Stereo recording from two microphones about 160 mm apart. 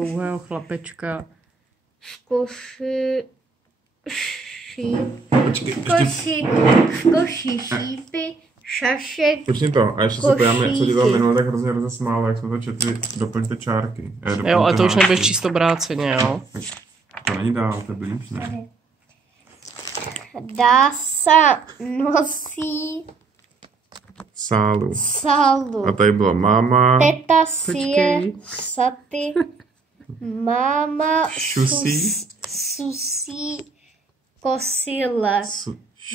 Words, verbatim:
dlouhého chlapečka. Škoši... Šíp... Škoši... Škoši šípy, šašek... Počni to, a ještě se podíváme, co ti to minule tak hrozně rozesmálo, jak jsme to četli, doplňte čárky. Eh, doplňte jo, ale to už nebudeš číst obráceně, jo? To není dál, to je blíž, ne? Dá se nosí... Sálu. Sálu. A tady bylo máma. Teta sie saty. Máma šusí. Susí kosila. Su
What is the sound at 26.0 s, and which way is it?
Speech, 50° right (ahead or behind).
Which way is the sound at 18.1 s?
15° right (ahead or behind).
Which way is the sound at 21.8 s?
5° left (ahead or behind).